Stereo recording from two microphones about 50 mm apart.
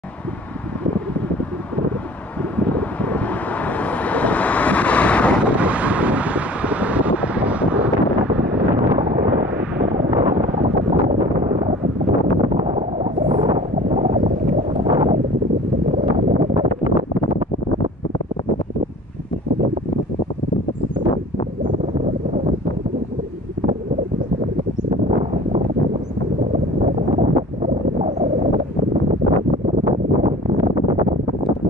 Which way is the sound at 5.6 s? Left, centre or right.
Right.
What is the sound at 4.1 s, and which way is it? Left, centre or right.
Wind noise, left.